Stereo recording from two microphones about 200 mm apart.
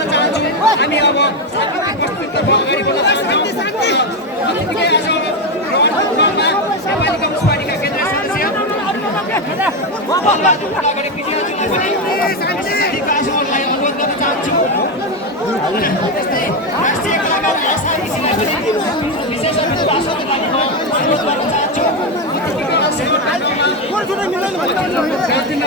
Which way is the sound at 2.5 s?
60° left (ahead or behind).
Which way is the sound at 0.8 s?
60° left (ahead or behind).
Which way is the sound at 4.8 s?
60° left (ahead or behind).